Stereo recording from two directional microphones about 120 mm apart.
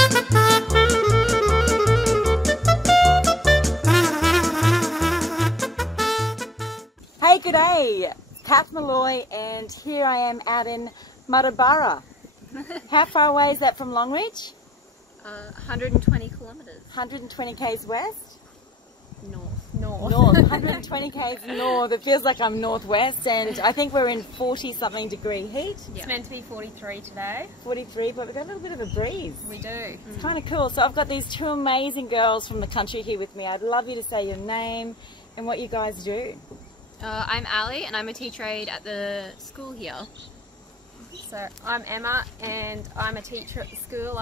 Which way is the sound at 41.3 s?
25° right (ahead or behind).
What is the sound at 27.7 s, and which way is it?
Speech, 35° left (ahead or behind).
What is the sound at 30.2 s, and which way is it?
Speech, 40° left (ahead or behind).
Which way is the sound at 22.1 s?
40° left (ahead or behind).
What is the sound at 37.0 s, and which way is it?
A woman's voice, 5° left (ahead or behind).